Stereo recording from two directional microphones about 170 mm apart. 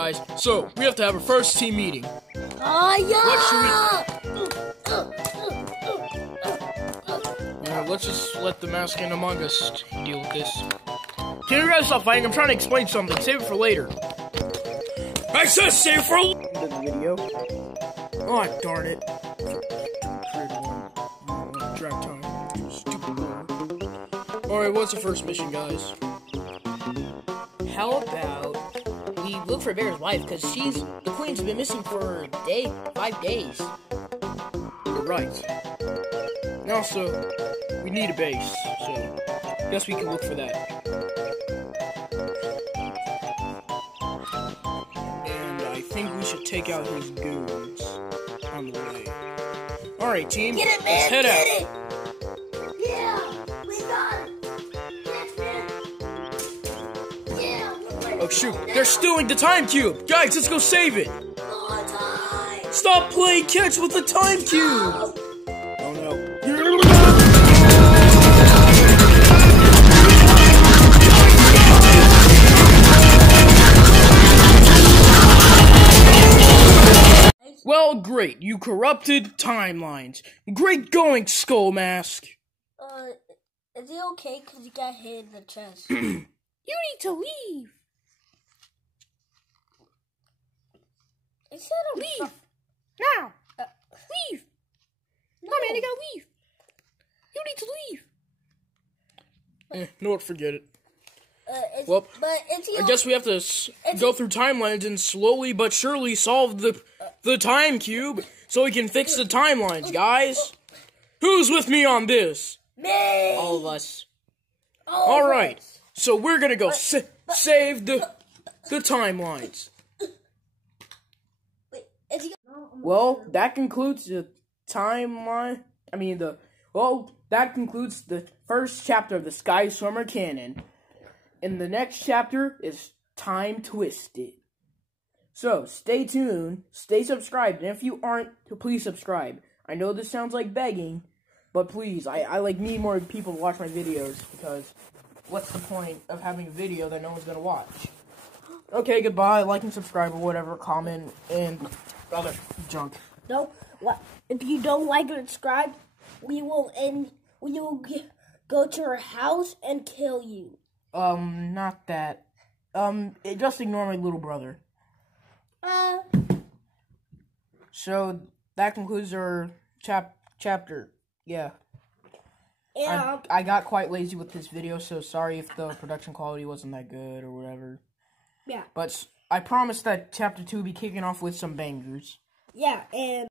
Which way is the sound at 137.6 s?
10° right (ahead or behind).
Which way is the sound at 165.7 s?
45° right (ahead or behind).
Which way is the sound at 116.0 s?
Centre (ahead or behind).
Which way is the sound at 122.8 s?
10° right (ahead or behind).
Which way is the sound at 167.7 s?
5° right (ahead or behind).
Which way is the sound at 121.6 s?
40° right (ahead or behind).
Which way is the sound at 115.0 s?
Centre (ahead or behind).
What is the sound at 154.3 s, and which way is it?
Speech, 5° right (ahead or behind).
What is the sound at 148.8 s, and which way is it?
Speech, 10° right (ahead or behind).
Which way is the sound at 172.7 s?
40° right (ahead or behind).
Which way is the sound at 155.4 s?
25° right (ahead or behind).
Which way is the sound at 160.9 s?
5° right (ahead or behind).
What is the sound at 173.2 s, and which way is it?
Speech, 5° right (ahead or behind).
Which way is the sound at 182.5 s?
40° right (ahead or behind).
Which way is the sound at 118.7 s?
5° right (ahead or behind).